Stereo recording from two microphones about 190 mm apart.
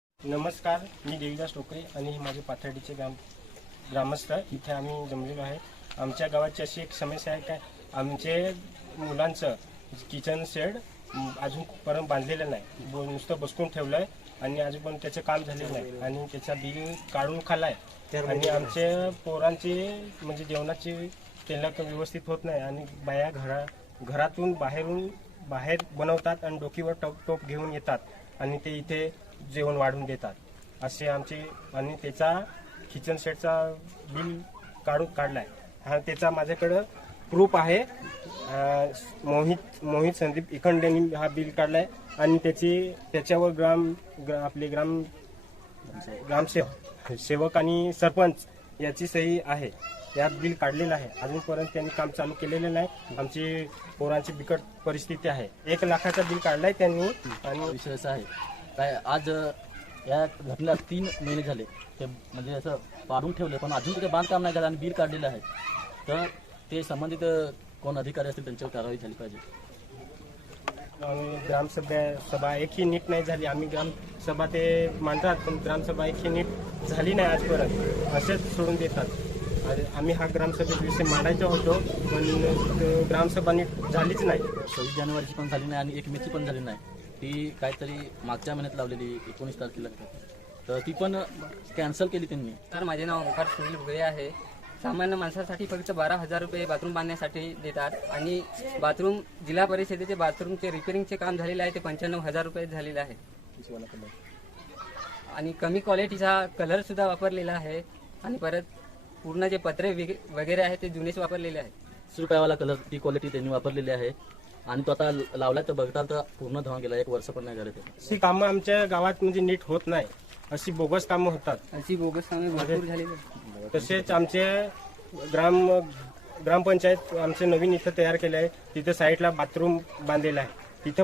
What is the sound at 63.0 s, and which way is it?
Speech, centre (ahead or behind).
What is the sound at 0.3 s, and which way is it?
Speech, centre (ahead or behind).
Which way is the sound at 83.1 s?
Centre (ahead or behind).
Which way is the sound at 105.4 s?
Centre (ahead or behind).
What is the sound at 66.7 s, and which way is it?
Speech, centre (ahead or behind).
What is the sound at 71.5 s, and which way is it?
Speech, 15° left (ahead or behind).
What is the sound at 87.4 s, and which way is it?
A man's voice, centre (ahead or behind).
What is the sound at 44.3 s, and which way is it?
Speech, 10° left (ahead or behind).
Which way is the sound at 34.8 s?
5° left (ahead or behind).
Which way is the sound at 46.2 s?
5° left (ahead or behind).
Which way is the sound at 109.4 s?
Centre (ahead or behind).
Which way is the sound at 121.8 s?
50° right (ahead or behind).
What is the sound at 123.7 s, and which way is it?
Speech, 5° left (ahead or behind).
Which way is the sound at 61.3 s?
Centre (ahead or behind).